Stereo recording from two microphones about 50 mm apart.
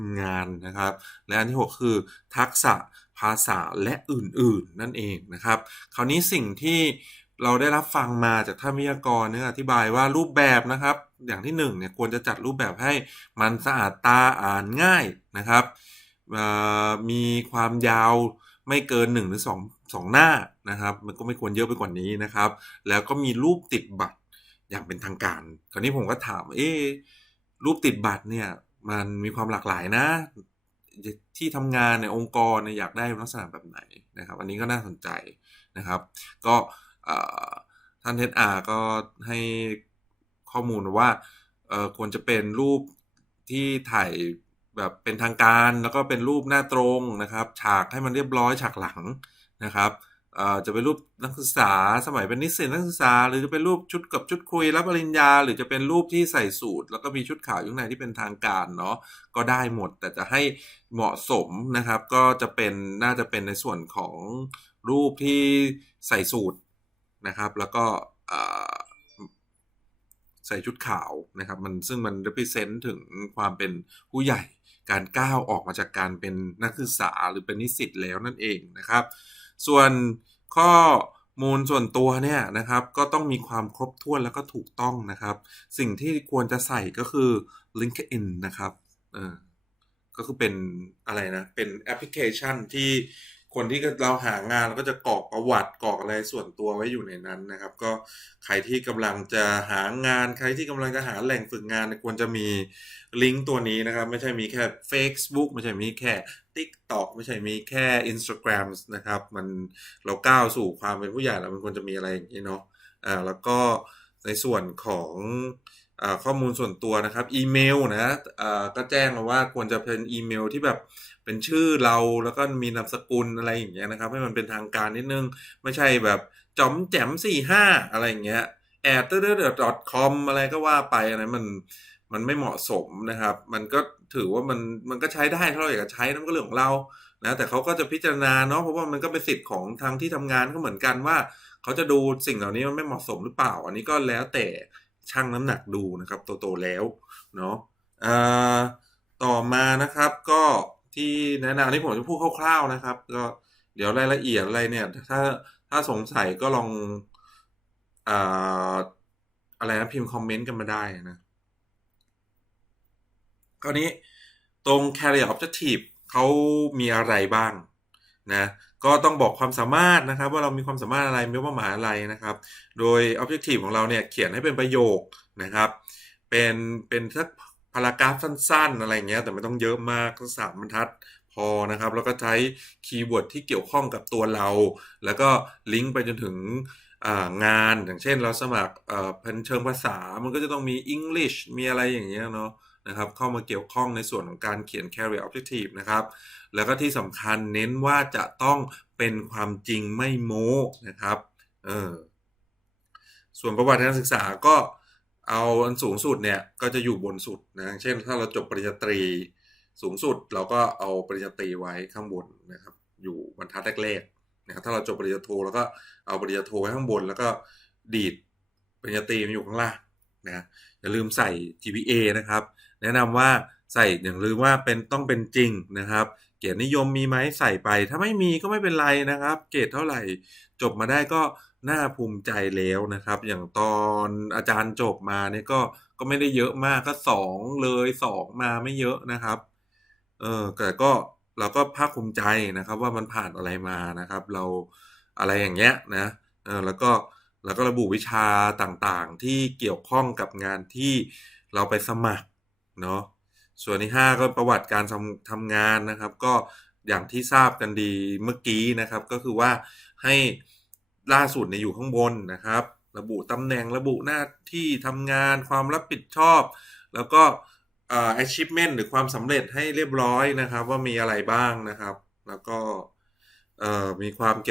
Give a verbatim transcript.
งานนะครับและอันที่หกคือทักษะภาษาและอื่นๆนั่นเองนะครับคราวนี้สิ่งที่เราได้รับฟังมาจากท่านวิทยากรเนี่ยอธิบายว่ารูปแบบนะครับอย่างที่หนึ่งเนี่ยควรจะจัดรูปแบบให้มันสะอาดตาอ่านง่ายนะครับมีความยาวไม่เกินหนึ่งหรือสอง สองหน้านะครับมันก็ไม่ควรเยอะไปกว่านี้นะครับแล้วก็มีรูปติดบัตรอย่างเป็นทางการคราวนี้ผมก็ถามเอ๊ะรูปติดบัตรเนี่ยมันมีความหลากหลายนะที่ทำงานในองค์กรเนี่ยอยากได้ลักษณะแบบไหนนะครับอันนี้ก็น่าสนใจนะครับก็ท่าน เอช อาร์ ก็ให้ข้อมูลว่าควรจะเป็นรูปที่ถ่ายแบบเป็นทางการแล้วก็เป็นรูปหน้าตรงนะครับฉากให้มันเรียบร้อยฉากหลังนะครับจะเป็นรูปนักศึกษาสมัยเป็นนิสิตนักศึกษาหรือจะเป็นรูปชุดกับชุดคุยรับปริญญาหรือจะเป็นรูปที่ใส่สูทแล้วก็มีชุดขาวอยู่ในที่เป็นทางการเนาะก็ได้หมดแต่จะให้เหมาะสมนะครับก็จะเป็นน่าจะเป็นในส่วนของรูปที่ใส่สูทนะครับแล้วก็ใส่ชุดขาวนะครับมันซึ่งมัน represent ถึงความเป็นผู้ใหญ่การก้าวออกมาจากการเป็นนักศึกษาหรือเป็นนิสิตแล้วนั่นเองนะครับส่วนข้อมูลส่วนตัวเนี่ยนะครับก็ต้องมีความครบถ้วนแล้วก็ถูกต้องนะครับสิ่งที่ควรจะใส่ก็คือ LinkedIn นะครับเออก็คือเป็นอะไรนะเป็นแอปพลิเคชันที่คนที่เราหางานเราก็จะกรอกประวัติกรอกอะไรส่วนตัวไว้อยู่ในนั้นนะครับก็ใครที่กำลังจะหางานใครที่กำลังจะหาแหล่งฝึกงานควรจะมีลิงก์ตัวนี้นะครับไม่ใช่มีแค่ Facebook ไม่ใช่มีแค่ TikTok ไม่ใช่มีแค่ Instagram นะครับมันเราก้าวสู่ความเป็นผู้ใหญ่แล้วมันควรจะมีอะไรอย่างนี้เนาะอ่าแล้วก็ในส่วนของอ่าข้อมูลส่วนตัวนะครับอีเมลนะอ่าก็แจ้งมาว่าควรจะเป็นอีเมลที่แบบเป็นชื่อเราแล้วก็มีนามสกุลอะไรอย่างเงี้ยนะครับให้มันเป็นทางการนิดนึงไม่ใช่แบบจอมแจ๋มสี่ห้าอะไรอย่างเงี้ย แอท ดอท คอม อะไรก็ว่าไปอันนั้นมันมันไม่เหมาะสมนะครับมันก็ถือว่ามันมันก็ใช้ได้ถ้าเราอยากจะใช้นั่นก็เรื่องของเรานะแต่เขาก็จะพิจารณาเนาะเพราะว่ามันก็เป็นสิทธิ์ของทางที่ทำงานก็เหมือนกันว่าเขาจะดูสิ่งเหล่านี้มันไม่เหมาะสมหรือเปล่าอันนี้ก็แล้วแต่ชั่งน้ำหนักดูนะครับโตๆแล้วเนาะอ่าต่อมานะครับก็ที่แนะนำที่ผมจะพูดคร่าวๆนะครับก็เดี๋ยวรายละเอียดอะไรเนี่ยถ้าถ้าสงสัยก็ลองอ่าอะไรนะพิมพ์คอมเมนต์กันมาได้นะคราวนี้ตรง career objective เขามีอะไรบ้างนะก็ต้องบอกความสามารถนะครับว่าเรามีความสามารถอะไรมีเป้าหมายอะไรนะครับโดย objective ของเราเนี่ยเขียนให้เป็นประโยคนะครับเป็นเป็นสักพารากราฟสั้นๆอะไรเงี้ยแต่ไม่ต้องเยอะมากสักสามบรรทัดพอนะครับแล้วก็ใช้คีย์เวิร์ดที่เกี่ยวข้องกับตัวเราแล้วก็ลิงก์ไปจนถึงงานอย่างเช่นเราสมัครเป็นเชิงภาษามันก็จะต้องมี English มีอะไรอย่างเงี้ยเนาะนะครับเข้ามาเกี่ยวข้องในส่วนของการเขียน career objective นะครับแล้วก็ที่สำคัญเน้นว่าจะต้องเป็นความจริงไม่โม้นะครับเออส่วนประวัติการศึกษาก็เอาอันสูงสุดเนี่ยก็จะอยู่บนสุดนะเช่นถ้าเราจบปริญญาตรีสูงสุดเราก็เอาปริญญาตรีไว้ข้างบนนะครับอยู่บรรทัดแรกๆนะครับถ้าเราจบปริญญาโทเราก็เอาปริญญาโทไว้ข้างบนแล้วก็ดีดปริญญาตรีมาอยู่ข้างล่างนะอย่าลืมใส่ จี พี เอ นะครับแนะนำว่าใส่อย่างลืมว่าเป็นต้องเป็นจริงนะครับเกียรตินิยมมีไหมใส่ไปถ้าไม่มีก็ไม่เป็นไรนะครับเกรดเท่าไหร่จบมาได้ก็น่าภูมิใจแล้วนะครับอย่างตอนอาจารย์จบมาเนี่ยก็ก็ไม่ได้เยอะมากก็สองเลยสองมาไม่เยอะนะครับเออแต่ก็เราก็ภาคภูมิใจนะครับว่ามันผ่านอะไรมานะครับเราอะไรอย่างเงี้ยนะเออแล้วก็แล้วก็ระบุวิชาต่างๆที่เกี่ยวข้องกับงานที่เราไปสมัครเนาะส่วนที่ห้าก็ประวัติการทำทำงานนะครับก็อย่างที่ทราบกันดีเมื่อกี้นะครับก็คือว่าให้ล่าสุดเนี่ยอยู่ข้างบนนะครับระบุตำแหน่งระบุหน้าที่ทำงานความรับผิดชอบแล้วก็เอ่อ achievement หรือความสำเร็จให้เรียบร้อยนะครับว่ามีอะไรบ้างนะครับแล้วก็เอ่อมีความ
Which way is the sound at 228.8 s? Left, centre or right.
Centre.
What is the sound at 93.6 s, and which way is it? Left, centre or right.
Speech, centre.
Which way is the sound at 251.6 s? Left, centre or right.
Centre.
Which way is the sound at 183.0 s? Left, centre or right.
Centre.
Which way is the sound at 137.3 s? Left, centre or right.
Centre.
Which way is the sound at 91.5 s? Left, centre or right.
Centre.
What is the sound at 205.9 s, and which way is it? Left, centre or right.
Speech, centre.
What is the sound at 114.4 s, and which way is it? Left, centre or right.
Speech, centre.